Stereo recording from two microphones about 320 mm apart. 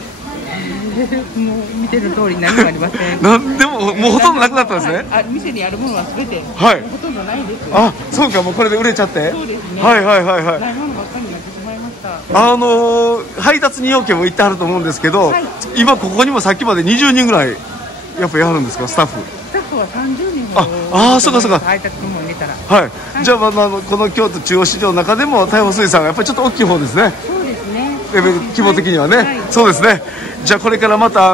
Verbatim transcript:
もう見てる通り何もありません。なんでももうほとんどなくなったんですね。あ、店にあるものはすべてはいほとんどないです。あ、そうか、もうこれで売れちゃって。そうですね。はいはいはいはい。ないものばっかりになってしまいました。あのー、配達に要件も行ってはると思うんですけど、はい、今ここにもさっきまでにじゅうにんぐらいやっぱやるんですか、スタッフ。スタッフはさんじゅうにんほど。ああ、そうかそうか。配達も入れたら。はい。はい、じゃあまあまあこの京都中央市場の中でも大鵬水産はやっぱりちょっと大きい方ですね。そうですね。規模的にはね、はい、そうですね。じゃあこれからまた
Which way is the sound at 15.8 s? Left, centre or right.
Centre.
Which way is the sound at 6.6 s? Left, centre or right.
Centre.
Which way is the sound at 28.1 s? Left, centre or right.
Centre.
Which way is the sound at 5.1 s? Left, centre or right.
Left.